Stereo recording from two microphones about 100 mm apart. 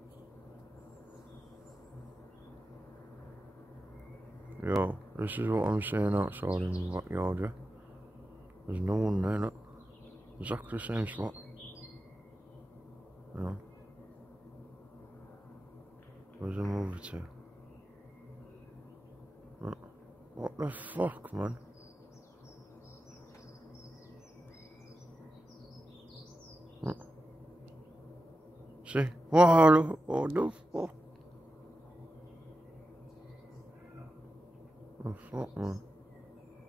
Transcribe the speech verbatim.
Yo, this is what I'm seeing outside in the backyard, yeah? There's no one there, look. Exactly the same spot. Yeah. Where's them over to? Look. What the fuck, man? Look. See? Wow, look. What the fuck? Oh fuck, man.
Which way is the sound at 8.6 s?
15° right (ahead or behind).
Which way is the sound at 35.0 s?
15° right (ahead or behind).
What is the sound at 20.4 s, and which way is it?
Speech, 15° right (ahead or behind).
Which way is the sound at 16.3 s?
10° right (ahead or behind).